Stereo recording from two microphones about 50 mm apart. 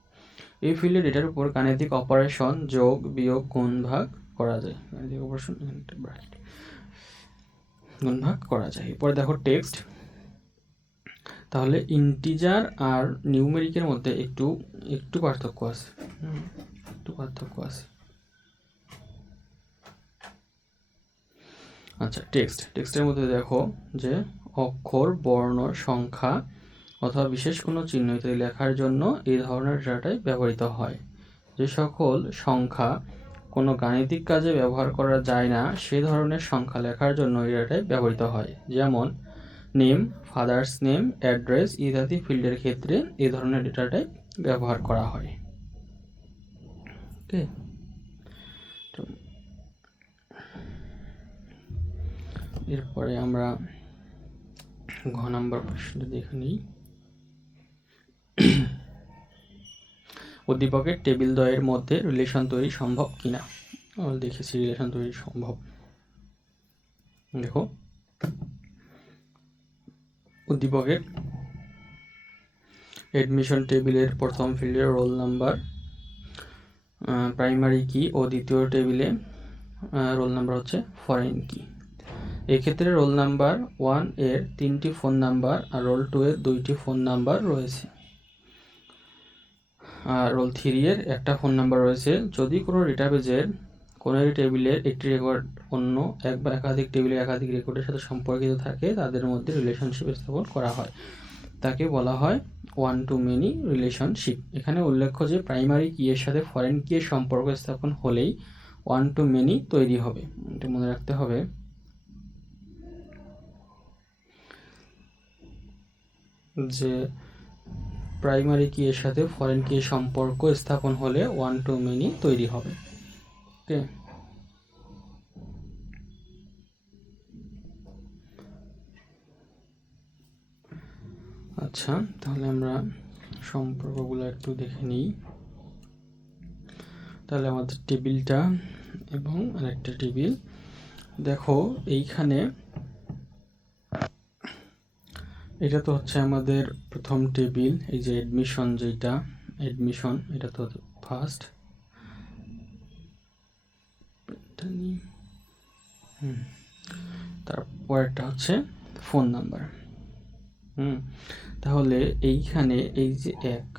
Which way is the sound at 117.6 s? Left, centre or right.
Centre.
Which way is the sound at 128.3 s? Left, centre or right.
Centre.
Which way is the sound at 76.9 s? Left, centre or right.
Centre.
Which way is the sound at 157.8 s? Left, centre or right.
Centre.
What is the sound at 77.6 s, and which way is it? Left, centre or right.
Speech, centre.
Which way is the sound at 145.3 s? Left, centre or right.
Centre.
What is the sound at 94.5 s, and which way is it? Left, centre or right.
Speech, centre.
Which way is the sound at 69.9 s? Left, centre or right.
Right.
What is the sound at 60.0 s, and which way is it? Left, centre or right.
Speech, centre.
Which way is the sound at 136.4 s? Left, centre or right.
Centre.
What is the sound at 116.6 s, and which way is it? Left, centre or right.
Speech, centre.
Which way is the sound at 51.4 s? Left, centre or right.
Centre.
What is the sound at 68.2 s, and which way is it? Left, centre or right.
Speech, centre.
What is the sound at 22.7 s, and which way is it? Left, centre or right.
Speech, centre.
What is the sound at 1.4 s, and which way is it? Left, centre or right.
Speech, centre.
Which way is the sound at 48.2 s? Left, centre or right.
Centre.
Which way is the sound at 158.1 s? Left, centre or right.
Centre.